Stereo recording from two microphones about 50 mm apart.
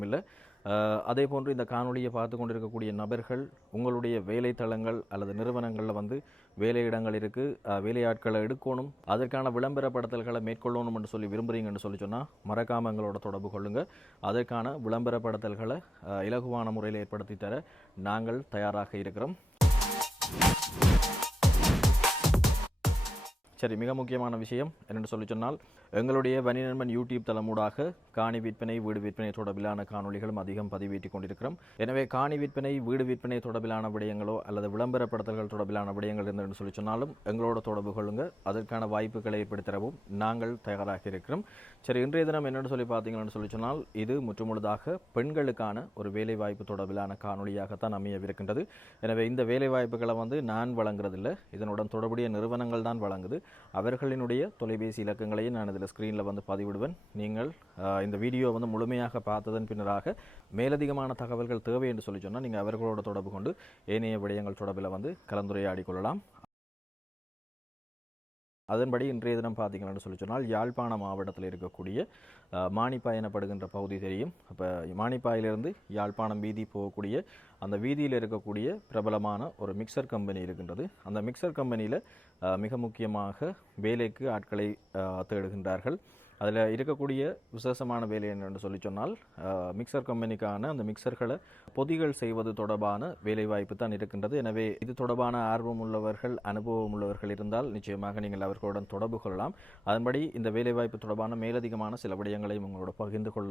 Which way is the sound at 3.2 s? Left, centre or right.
Left.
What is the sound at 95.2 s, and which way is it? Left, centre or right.
Speech, left.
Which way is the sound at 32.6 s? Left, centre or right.
Left.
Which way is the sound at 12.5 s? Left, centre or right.
Left.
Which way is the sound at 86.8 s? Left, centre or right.
Centre.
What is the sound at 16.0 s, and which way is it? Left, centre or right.
A man's voice, centre.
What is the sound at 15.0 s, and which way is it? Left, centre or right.
Speech, left.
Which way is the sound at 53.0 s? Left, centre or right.
Left.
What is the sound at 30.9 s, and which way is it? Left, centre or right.
Speech, centre.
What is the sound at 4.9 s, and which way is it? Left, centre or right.
A man's voice, centre.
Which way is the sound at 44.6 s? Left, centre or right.
Left.